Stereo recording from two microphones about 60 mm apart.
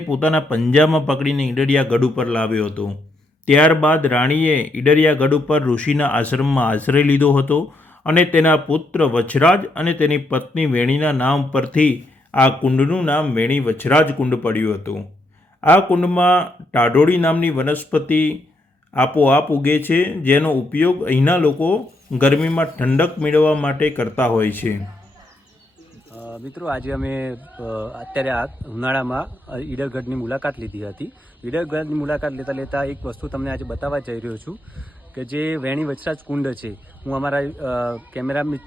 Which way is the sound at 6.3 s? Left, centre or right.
Centre.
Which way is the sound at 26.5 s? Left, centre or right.
Right.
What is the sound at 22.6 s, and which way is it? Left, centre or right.
Speech, left.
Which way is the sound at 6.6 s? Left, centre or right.
Left.